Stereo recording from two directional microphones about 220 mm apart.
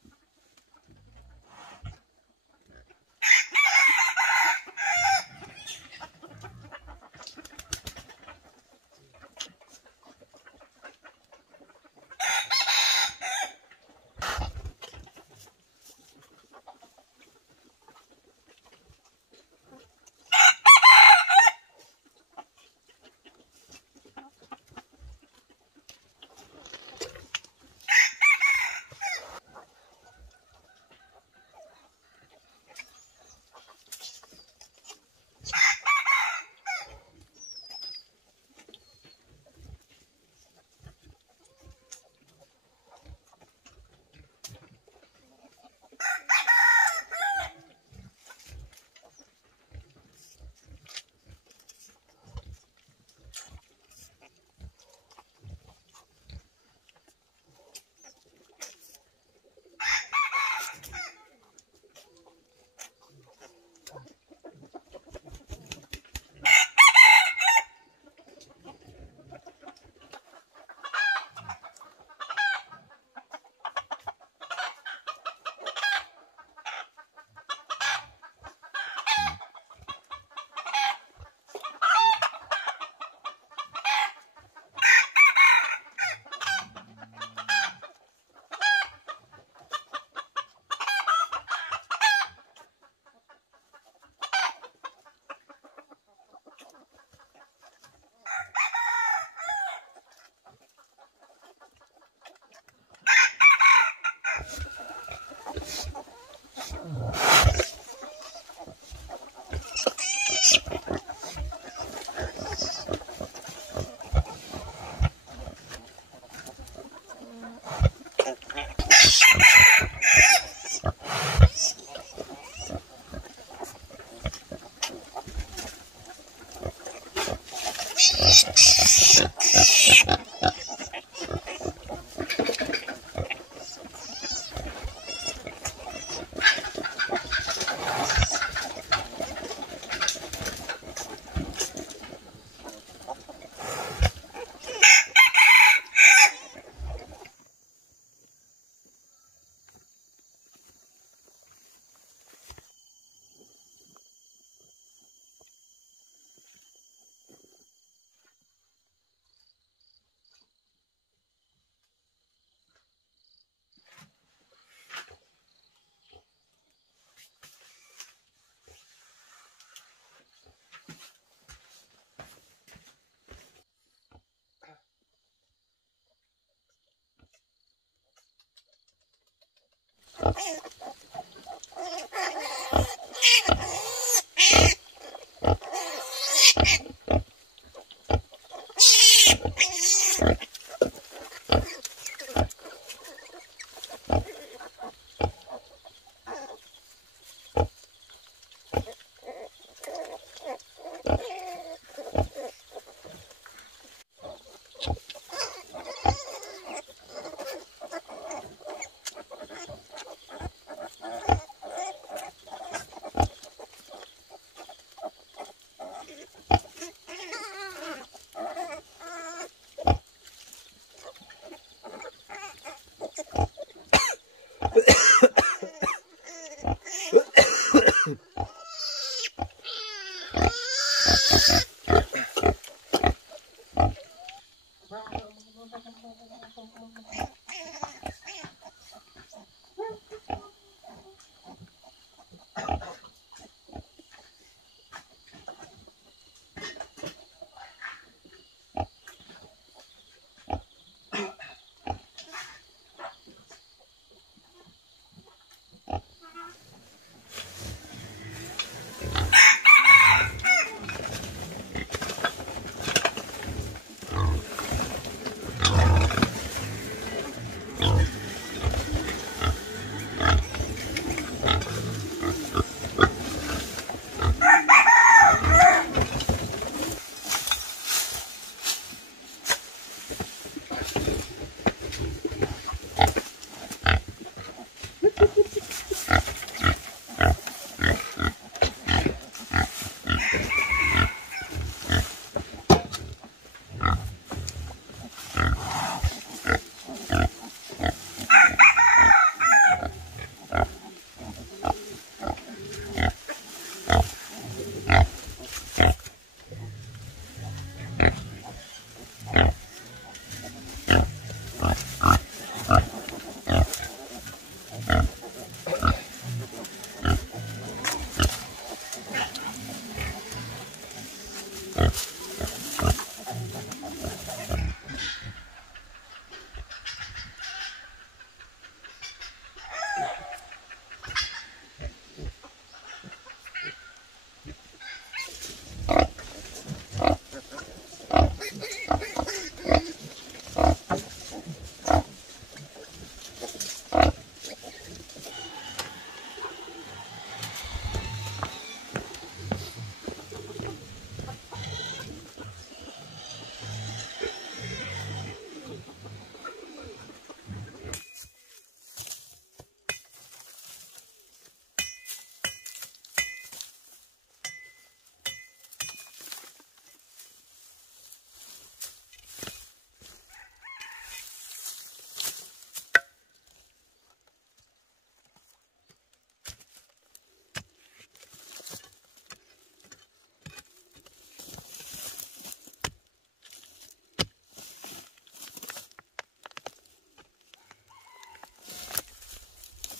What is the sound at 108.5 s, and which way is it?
Pig, 50° left (ahead or behind).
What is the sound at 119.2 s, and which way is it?
Chicken, 35° right (ahead or behind).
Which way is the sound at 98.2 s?
20° right (ahead or behind).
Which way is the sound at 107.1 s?
15° right (ahead or behind).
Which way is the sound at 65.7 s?
30° right (ahead or behind).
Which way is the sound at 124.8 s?
5° left (ahead or behind).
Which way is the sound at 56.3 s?
25° left (ahead or behind).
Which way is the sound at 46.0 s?
20° right (ahead or behind).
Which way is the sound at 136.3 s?
50° left (ahead or behind).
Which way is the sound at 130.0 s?
10° right (ahead or behind).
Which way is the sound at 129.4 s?
5° left (ahead or behind).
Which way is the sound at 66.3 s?
30° right (ahead or behind).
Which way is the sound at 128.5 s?
5° left (ahead or behind).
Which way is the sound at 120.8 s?
10° right (ahead or behind).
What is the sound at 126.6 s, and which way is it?
Pig, 15° right (ahead or behind).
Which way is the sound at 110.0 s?
5° left (ahead or behind).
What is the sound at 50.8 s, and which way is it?
Dog, 5° left (ahead or behind).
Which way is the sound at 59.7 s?
15° left (ahead or behind).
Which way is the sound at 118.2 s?
Centre (ahead or behind).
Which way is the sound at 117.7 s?
10° right (ahead or behind).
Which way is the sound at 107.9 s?
50° left (ahead or behind).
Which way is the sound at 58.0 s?
Centre (ahead or behind).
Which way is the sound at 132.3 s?
55° left (ahead or behind).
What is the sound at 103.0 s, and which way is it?
Chicken, 50° left (ahead or behind).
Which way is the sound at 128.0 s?
Centre (ahead or behind).